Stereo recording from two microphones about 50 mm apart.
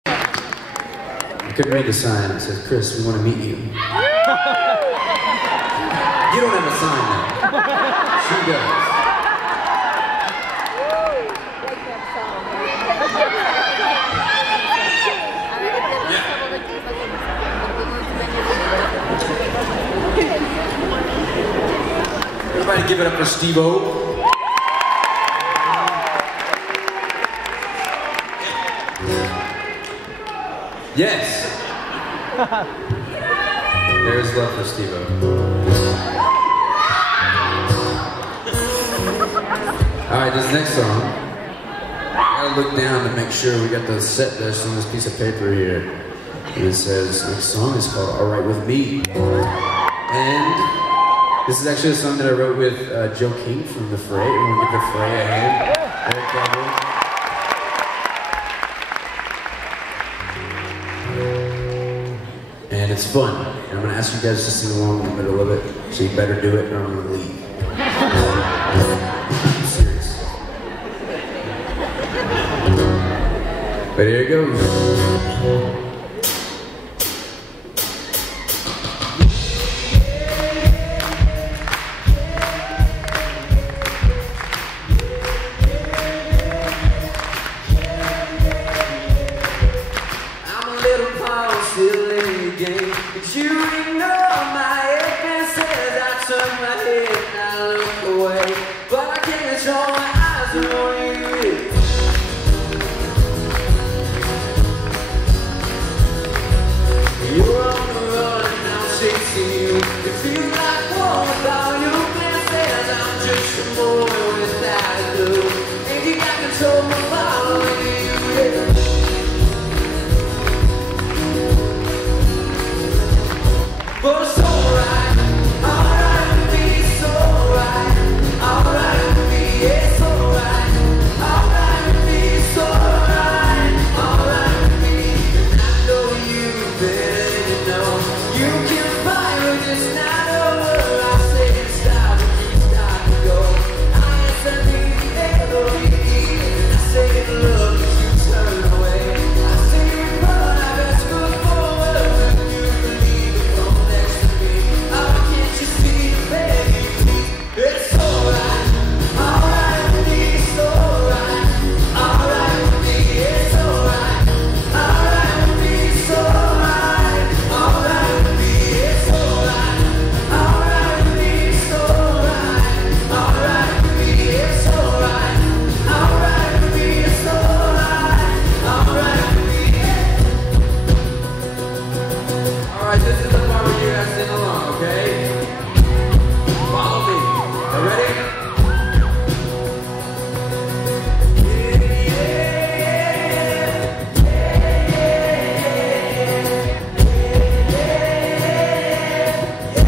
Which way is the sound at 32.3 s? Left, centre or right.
Right.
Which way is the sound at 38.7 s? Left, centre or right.
Right.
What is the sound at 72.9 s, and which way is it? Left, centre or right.
Music, centre.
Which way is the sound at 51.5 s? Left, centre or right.
Left.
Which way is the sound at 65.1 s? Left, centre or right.
Left.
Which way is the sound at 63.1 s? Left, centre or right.
Left.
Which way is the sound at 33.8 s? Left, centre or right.
Left.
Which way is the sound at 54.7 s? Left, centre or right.
Left.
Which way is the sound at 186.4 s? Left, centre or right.
Left.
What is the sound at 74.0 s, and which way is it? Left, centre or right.
A man's voice, left.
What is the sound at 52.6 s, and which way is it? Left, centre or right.
A man's voice, left.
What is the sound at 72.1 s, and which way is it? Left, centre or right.
Music, left.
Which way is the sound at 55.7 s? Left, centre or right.
Centre.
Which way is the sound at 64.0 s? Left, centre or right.
Left.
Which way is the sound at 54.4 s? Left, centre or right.
Centre.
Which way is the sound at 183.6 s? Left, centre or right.
Left.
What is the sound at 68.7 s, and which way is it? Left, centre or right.
Music, left.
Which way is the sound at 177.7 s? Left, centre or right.
Left.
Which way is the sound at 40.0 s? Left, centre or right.
Left.